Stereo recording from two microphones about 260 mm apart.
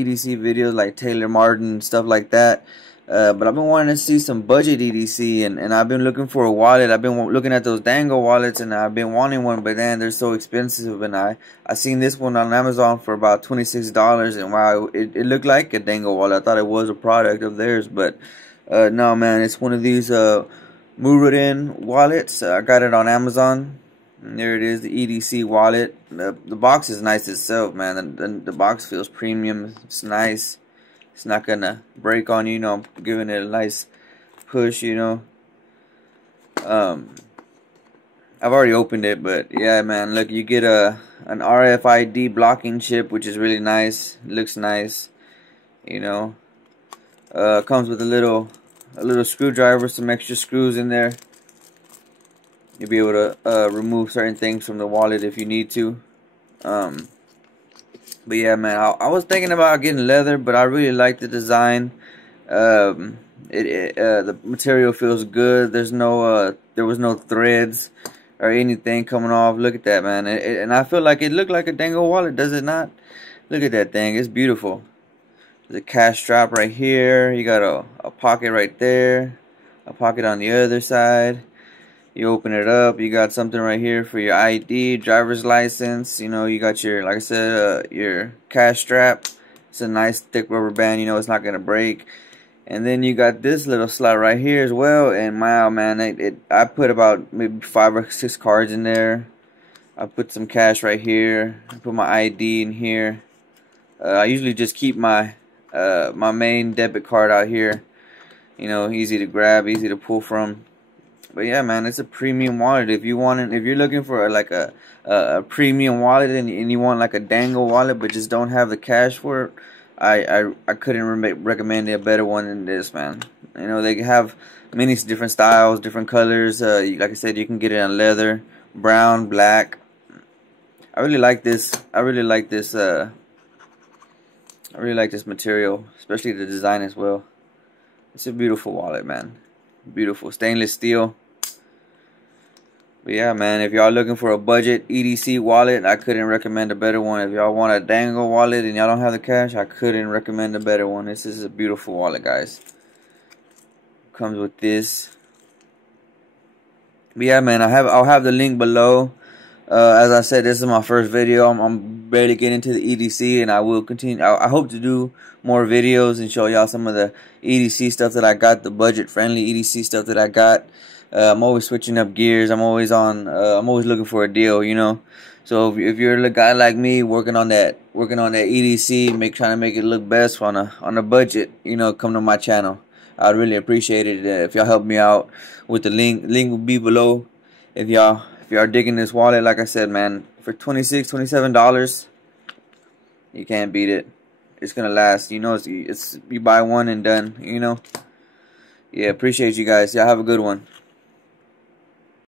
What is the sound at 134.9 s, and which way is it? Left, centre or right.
Speech, centre.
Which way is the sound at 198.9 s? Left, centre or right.
Centre.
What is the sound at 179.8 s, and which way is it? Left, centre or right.
Speech, centre.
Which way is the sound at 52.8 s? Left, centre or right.
Centre.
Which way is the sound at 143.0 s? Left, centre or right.
Centre.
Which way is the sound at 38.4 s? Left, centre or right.
Centre.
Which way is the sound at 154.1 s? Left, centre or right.
Centre.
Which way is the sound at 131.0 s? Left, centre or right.
Centre.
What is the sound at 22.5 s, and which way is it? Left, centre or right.
Speech, centre.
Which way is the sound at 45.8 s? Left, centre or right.
Centre.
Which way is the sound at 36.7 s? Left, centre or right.
Centre.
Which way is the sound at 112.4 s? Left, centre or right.
Centre.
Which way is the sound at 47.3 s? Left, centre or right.
Centre.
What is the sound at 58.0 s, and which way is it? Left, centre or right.
Speech, centre.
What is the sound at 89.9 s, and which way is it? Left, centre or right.
Speech, centre.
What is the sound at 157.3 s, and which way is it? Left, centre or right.
Speech, centre.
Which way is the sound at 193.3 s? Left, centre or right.
Centre.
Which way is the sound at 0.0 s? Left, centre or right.
Centre.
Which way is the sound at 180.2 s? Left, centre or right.
Centre.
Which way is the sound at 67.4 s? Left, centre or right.
Centre.